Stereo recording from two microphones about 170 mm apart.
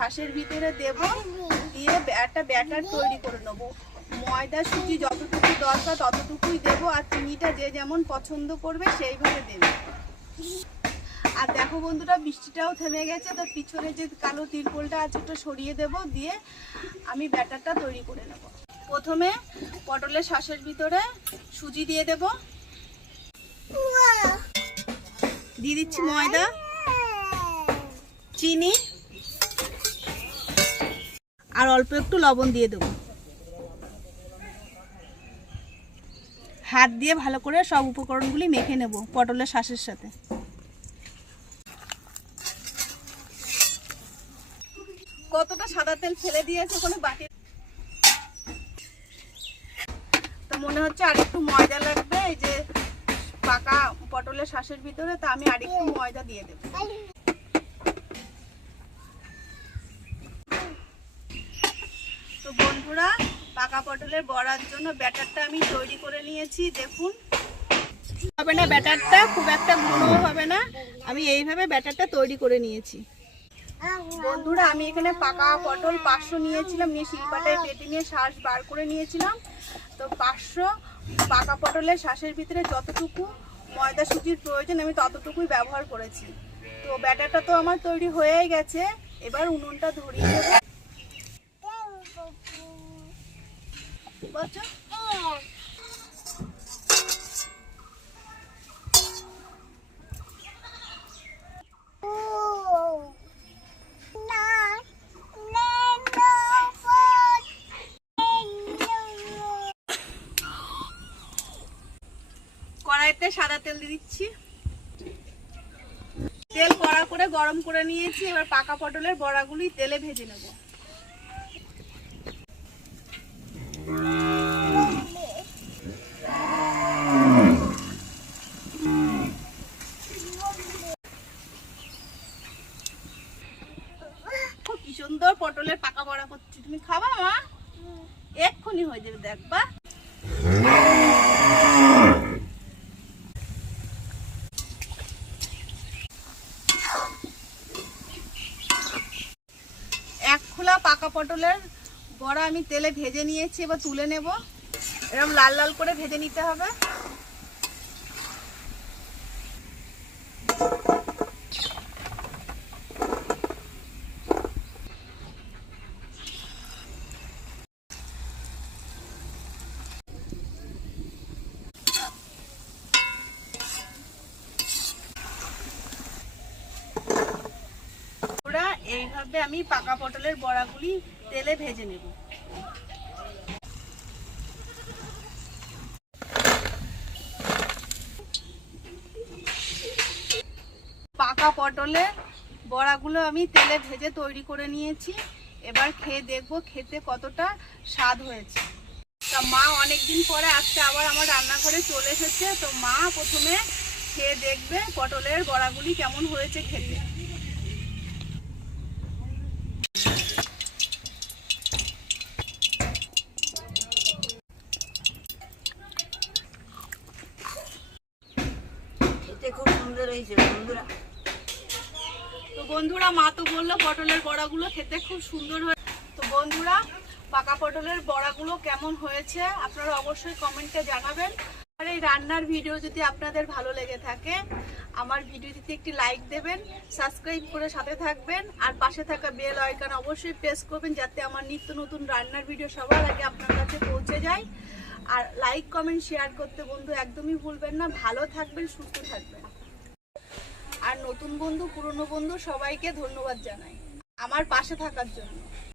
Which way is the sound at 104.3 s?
5° right (ahead or behind).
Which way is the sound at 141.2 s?
40° right (ahead or behind).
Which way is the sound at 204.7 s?
10° left (ahead or behind).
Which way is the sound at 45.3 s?
15° left (ahead or behind).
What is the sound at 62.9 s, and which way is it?
Speech, 5° left (ahead or behind).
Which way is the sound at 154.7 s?
20° left (ahead or behind).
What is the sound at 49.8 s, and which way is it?
Chop, centre (ahead or behind).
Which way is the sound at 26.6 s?
40° right (ahead or behind).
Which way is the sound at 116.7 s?
5° right (ahead or behind).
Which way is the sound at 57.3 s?
55° right (ahead or behind).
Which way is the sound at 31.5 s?
Centre (ahead or behind).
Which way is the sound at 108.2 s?
5° left (ahead or behind).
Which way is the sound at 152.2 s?
Centre (ahead or behind).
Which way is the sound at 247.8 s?
10° left (ahead or behind).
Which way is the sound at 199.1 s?
Centre (ahead or behind).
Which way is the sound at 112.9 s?
5° left (ahead or behind).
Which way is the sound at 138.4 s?
5° left (ahead or behind).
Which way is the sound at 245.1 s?
15° left (ahead or behind).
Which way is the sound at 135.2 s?
5° left (ahead or behind).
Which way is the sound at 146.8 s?
5° left (ahead or behind).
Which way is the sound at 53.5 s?
10° left (ahead or behind).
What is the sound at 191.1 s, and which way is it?
Speech, 5° left (ahead or behind).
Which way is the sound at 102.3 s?
Centre (ahead or behind).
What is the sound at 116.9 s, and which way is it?
Speech, 5° left (ahead or behind).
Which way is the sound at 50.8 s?
5° left (ahead or behind).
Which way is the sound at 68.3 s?
Centre (ahead or behind).